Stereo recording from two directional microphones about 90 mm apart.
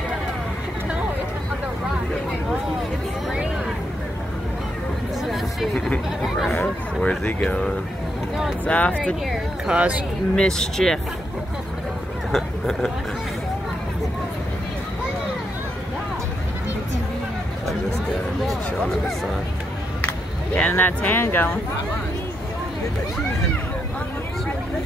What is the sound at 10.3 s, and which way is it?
Speech, 5° left (ahead or behind).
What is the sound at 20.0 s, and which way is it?
Speech, 20° left (ahead or behind).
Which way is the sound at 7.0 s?
15° left (ahead or behind).